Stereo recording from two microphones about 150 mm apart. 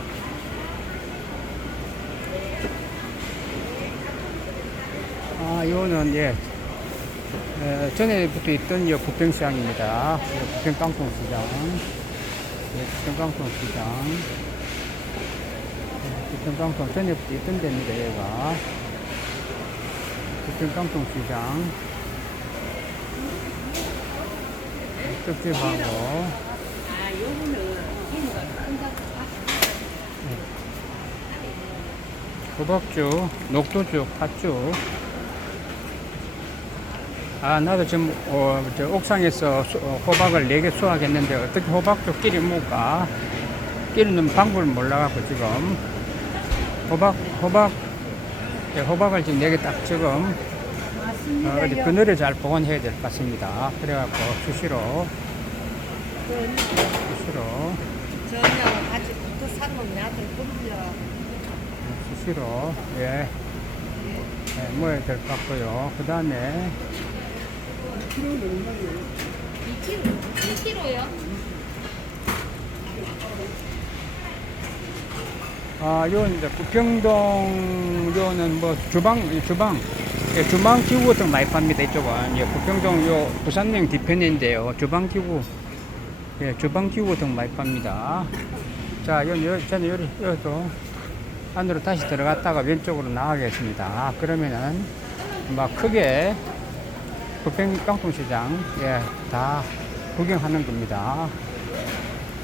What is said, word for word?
아, 이거는 예, 에, 전에부터 있던 이 부평시장입니다. 예, 부평 깡통시장. 예, 부평 깡통시장. 예, 부평 깡통 전에부터 있던 데입니다. 얘가 부평 깡통시장. 떡집하고. 아, 요거는 호박죽, 녹두죽, 팥죽. 아, 나도 지금 어, 저 옥상에서 수, 어, 호박을 네 개 수확했는데 어떻게 호박죽 끼리 먹을까? 끼리는 방법을 몰라갖고 지금 호박 호박 네, 호박을 지금 네 개 딱 지금 어, 어디 그늘에 잘 보관해야 될 것 같습니다. 그래갖고 수시로 수시로 저녁 같이 붙어 사놓으면 아들 굶겨. 수시로 예, 예 모여야 될 것 같고요. 그 다음에 이 킬로요? 이 킬로요? 아, 요건 이제 부평동 요는 뭐 주방 주방 예, 주방 기구 같은 거 많이 팝니다. 이쪽은 예, 부평동 요 부산행 뒤편인데요. 주방 기구 예, 주방 기구 같은 거 많이 팝니다. 자, 요 요 저는 요리 요도 안으로 다시 들어갔다가 왼쪽으로 나가겠습니다. 그러면은 막 크게 부평 깡통시장 예, 다 구경하는 겁니다.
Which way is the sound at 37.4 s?
10° right (ahead or behind).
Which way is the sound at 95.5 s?
5° left (ahead or behind).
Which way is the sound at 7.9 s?
5° right (ahead or behind).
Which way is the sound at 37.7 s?
25° right (ahead or behind).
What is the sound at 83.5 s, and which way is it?
Speech, 30° right (ahead or behind).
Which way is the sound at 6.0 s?
15° right (ahead or behind).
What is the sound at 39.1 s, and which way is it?
Speech, 20° right (ahead or behind).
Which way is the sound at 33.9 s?
5° left (ahead or behind).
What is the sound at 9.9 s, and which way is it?
Speech, 10° left (ahead or behind).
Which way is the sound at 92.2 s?
20° right (ahead or behind).